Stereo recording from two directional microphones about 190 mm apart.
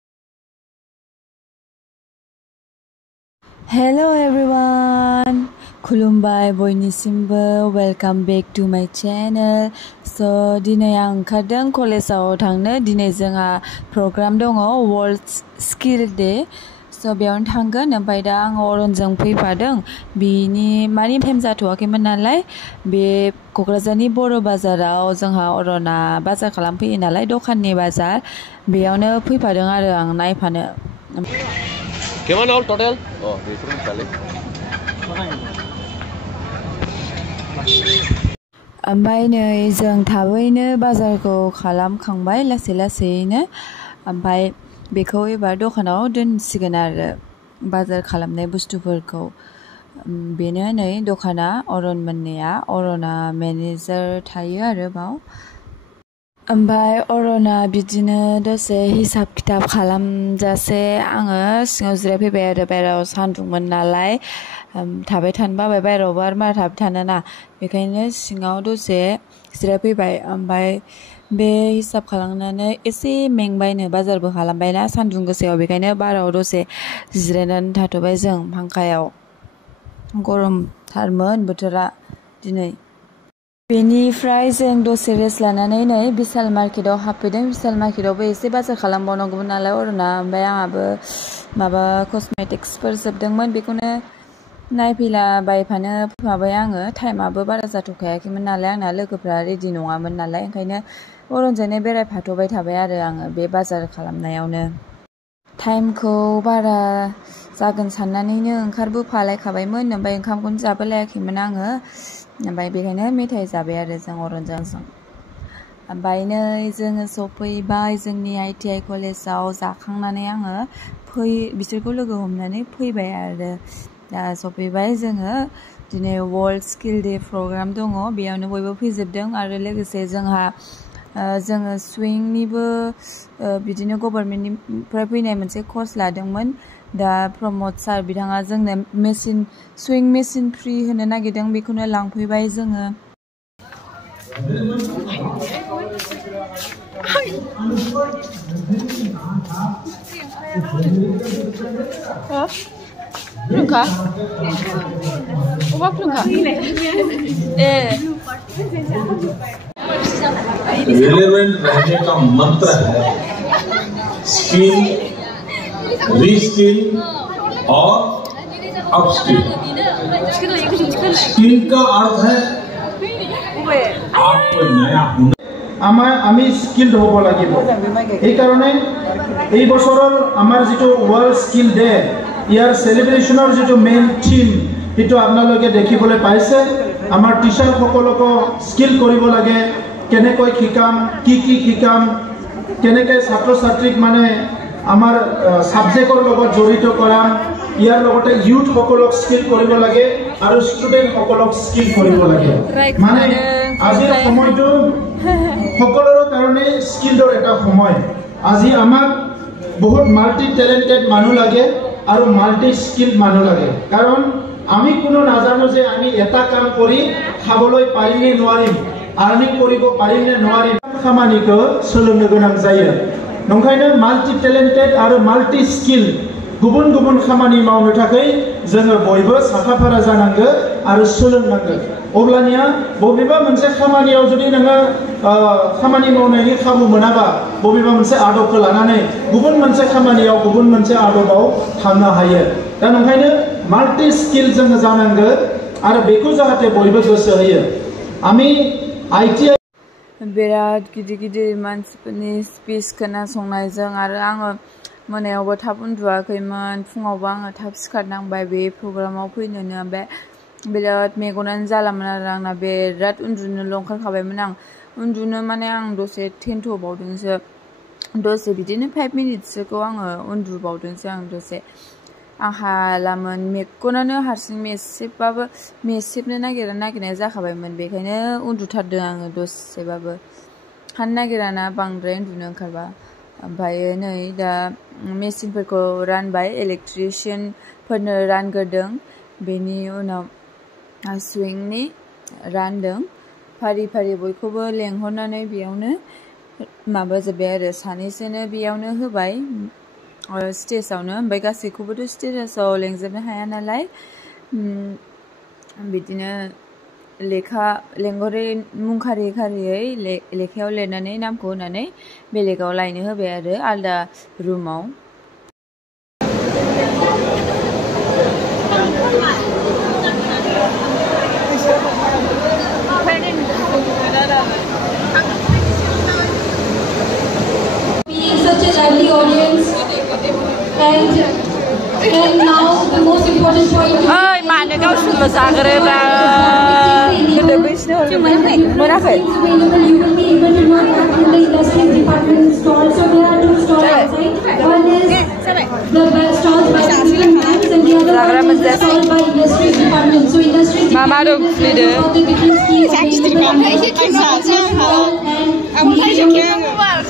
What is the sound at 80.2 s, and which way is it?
Speech, 50° left (ahead or behind).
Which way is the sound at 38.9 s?
55° left (ahead or behind).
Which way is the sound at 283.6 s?
20° left (ahead or behind).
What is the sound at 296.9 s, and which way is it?
A woman's voice, 25° left (ahead or behind).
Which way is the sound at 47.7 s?
40° left (ahead or behind).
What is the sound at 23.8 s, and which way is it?
Speech, 40° left (ahead or behind).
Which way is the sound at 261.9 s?
15° left (ahead or behind).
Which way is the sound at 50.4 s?
30° left (ahead or behind).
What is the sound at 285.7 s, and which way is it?
A woman's voice, 15° left (ahead or behind).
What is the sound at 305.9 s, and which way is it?
A woman's voice, 15° left (ahead or behind).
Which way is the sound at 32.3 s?
35° left (ahead or behind).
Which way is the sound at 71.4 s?
35° left (ahead or behind).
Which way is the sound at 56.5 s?
45° left (ahead or behind).